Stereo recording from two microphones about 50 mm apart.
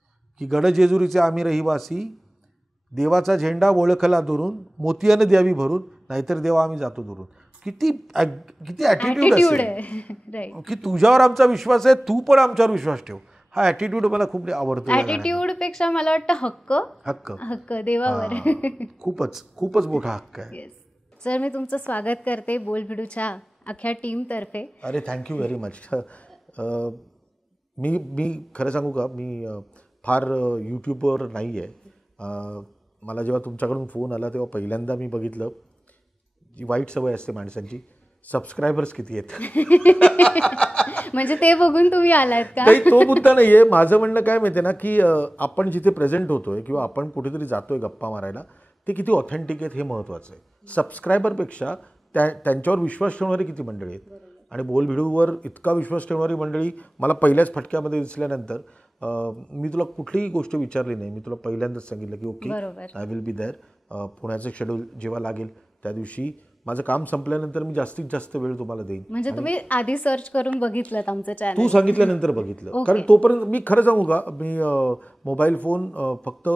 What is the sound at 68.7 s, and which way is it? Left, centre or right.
A woman's voice, centre.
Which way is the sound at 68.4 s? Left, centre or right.
Centre.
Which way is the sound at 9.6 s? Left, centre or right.
Left.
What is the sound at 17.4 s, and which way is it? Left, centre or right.
A woman's voice, left.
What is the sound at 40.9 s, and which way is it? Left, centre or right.
A woman's voice, left.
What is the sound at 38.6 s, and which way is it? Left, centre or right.
Speech, centre.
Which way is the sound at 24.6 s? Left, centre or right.
Centre.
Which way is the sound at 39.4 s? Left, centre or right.
Left.